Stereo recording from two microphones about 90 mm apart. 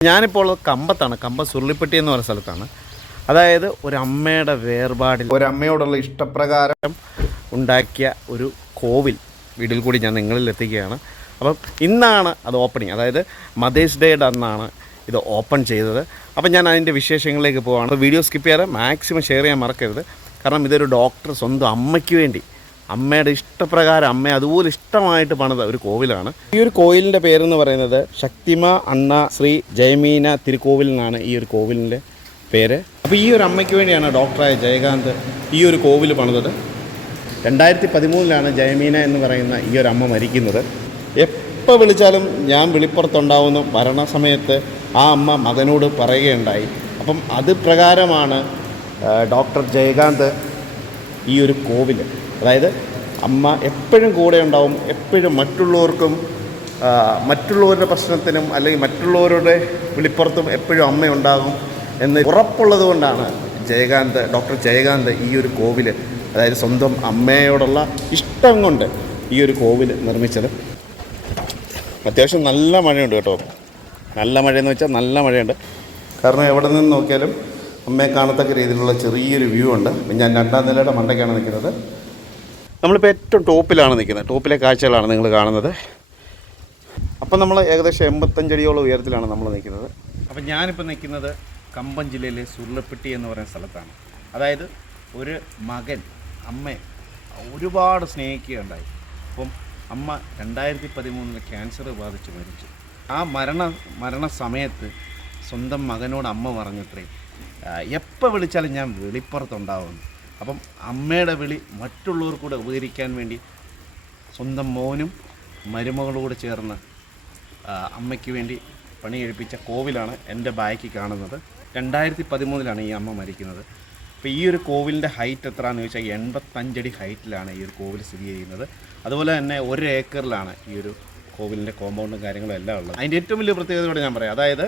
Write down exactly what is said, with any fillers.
ഞാനിപ്പോൾ കമ്പത്താണ്. കമ്പം സുരുളിപ്പെട്ടി എന്ന് പറയുന്ന സ്ഥലത്താണ്. അതായത് ഒരമ്മയുടെ വേർപാടിൽ ഒരമ്മയോടുള്ള ഇഷ്ടപ്രകാരം ഉണ്ടാക്കിയ ഒരു കോവിൽ വീട്ടിൽ കൂടി ഞാൻ നിങ്ങളിൽ എത്തിക്കുകയാണ്. അപ്പം ഇന്നാണ് അത് ഓപ്പണിങ്, അതായത് മദേഴ്സ് ഡേയുടെ അന്നാണ് ഇത് ഓപ്പൺ ചെയ്തത്. അപ്പം ഞാൻ അതിൻ്റെ വിശേഷങ്ങളിലേക്ക് പോവുകയാണ്. അപ്പോൾ വീഡിയോ സ്കിപ്പ് ചെയ്യാതെ മാക്സിമം ഷെയർ ചെയ്യാൻ മറക്കരുത്. കാരണം ഇതൊരു ഡോക്ടർ സ്വന്തം അമ്മയ്ക്ക് വേണ്ടി, അമ്മയുടെ ഇഷ്ടപ്രകാരം അമ്മ അതുപോലെ ഇഷ്ടമായിട്ട് പണിത ഒരു കോവിലാണ്. ഈ ഒരു കോവിലിൻ്റെ പേരെന്ന് പറയുന്നത് ശക്തിമ അണ്ണ ശ്രീ ജയമീന തിരുക്കോവിൽ എന്നാണ് ഈ ഒരു കോവിലിൻ്റെ പേര്. അപ്പോൾ ഈ ഒരു അമ്മയ്ക്ക് വേണ്ടിയാണ് ഡോക്ടറായ ജയകാന്ത് ഈ ഒരു കോവിൽ പണിതത്. രണ്ടായിരത്തി പതിമൂന്നിലാണ് ജയമീന എന്ന് പറയുന്ന ഈ ഒരു അമ്മ മരിക്കുന്നത്. എപ്പോൾ വിളിച്ചാലും ഞാൻ വിളിപ്പുറത്തുണ്ടാവുന്ന മരണസമയത്ത് ആ അമ്മ മകനോട് പറയുകയുണ്ടായി. അപ്പം അത് പ്രകാരമാണ് ഡോക്ടർ ജയകാന്ത് ഈ ഒരു കോവിൽ, അതായത് അമ്മ എപ്പോഴും കൂടെ ഉണ്ടാവും, എപ്പോഴും മറ്റുള്ളവർക്കും മറ്റുള്ളവരുടെ പ്രശ്നത്തിനും അല്ലെങ്കിൽ മറ്റുള്ളവരുടെ വിളിപ്പുറത്തും എപ്പോഴും അമ്മയുണ്ടാകും എന്ന് ഉറപ്പുള്ളത് കൊണ്ടാണ് ജയകാന്ത് ഡോക്ടർ ജയകാന്ത് ഈ ഒരു കോവിൽ, അതായത് സ്വന്തം അമ്മയോടുള്ള ഇഷ്ടം കൊണ്ട് ഈ ഒരു കോവിൽ നിർമ്മിച്ചത്. അത്യാവശ്യം നല്ല മഴയുണ്ട് കേട്ടോ. നല്ല മഴയെന്ന് വെച്ചാൽ നല്ല മഴയുണ്ട്. കാരണം എവിടെ നിന്ന് നോക്കിയാലും അമ്മയെ കാണത്തക്ക രീതിയിലുള്ള ചെറിയൊരു വ്യൂ ഉണ്ട്. ഞാൻ രണ്ടാം നിലയുടെ മണ്ടയ്ക്കാണ് നിൽക്കുന്നത്. നമ്മളിപ്പോൾ ഏറ്റവും ടോപ്പിലാണ് നിൽക്കുന്നത്. ടോപ്പിലെ കാഴ്ചകളാണ് നിങ്ങൾ കാണുന്നത്. അപ്പം നമ്മൾ ഏകദേശം എൺപത്തഞ്ചടിയോളം ഉയരത്തിലാണ് നമ്മൾ നിൽക്കുന്നത്. അപ്പം ഞാനിപ്പോൾ നിൽക്കുന്നത് കമ്പം ജില്ലയിലെ സുരുളിപ്പെട്ടി എന്ന് പറയുന്ന സ്ഥലത്താണ്. അതായത് ഒരു മകൻ അമ്മയെ ഒരുപാട് സ്നേഹിക്കുകയുണ്ടായി. അപ്പം അമ്മ രണ്ടായിരത്തി പതിമൂന്നിൽ ക്യാൻസർ ബാധിച്ച് മരിച്ചു. ആ മരണ മരണസമയത്ത് സ്വന്തം മകനോട് അമ്മ പറഞ്ഞത്രേ, എപ്പോൾ വിളിച്ചാലും ഞാൻ വെളിപ്പുറത്തുണ്ടാവുന്നു. അപ്പം അമ്മയുടെ വിളി മറ്റുള്ളവർക്കൂടെ ഉപകരിക്കാൻ വേണ്ടി സ്വന്തം മോനും മരുമകളോട് ചേർന്ന് അമ്മയ്ക്ക് വേണ്ടി പണി കഴിപ്പിച്ച കോവിലാണ് എൻ്റെ ബാക്കി കാണുന്നത്. രണ്ടായിരത്തി പതിമൂന്നിലാണ് ഈ അമ്മ മരിക്കുന്നത്. അപ്പോൾ ഈ ഒരു കോവിലിൻ്റെ ഹൈറ്റ് എത്രയാണെന്ന് ചോദിച്ചാൽ എൺപത്തഞ്ചടി ഹൈറ്റിലാണ് ഈ ഒരു കോവിൽ സ്ഥിതി ചെയ്യുന്നത്. അതുപോലെ തന്നെ ഒരു ഏക്കറിലാണ് ഈ ഒരു കോവിലിൻ്റെ കോമ്പൗണ്ടും കാര്യങ്ങളും എല്ലാം ഉള്ളത്. അതിൻ്റെ ഏറ്റവും വലിയ പ്രത്യേകതയോടെ ഞാൻ പറയാം, അതായത്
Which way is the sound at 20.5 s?
25° left (ahead or behind).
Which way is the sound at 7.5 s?
20° left (ahead or behind).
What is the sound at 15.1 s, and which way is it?
Speech, 25° left (ahead or behind).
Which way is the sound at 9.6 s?
5° left (ahead or behind).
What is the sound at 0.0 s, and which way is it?
Speech, 15° left (ahead or behind).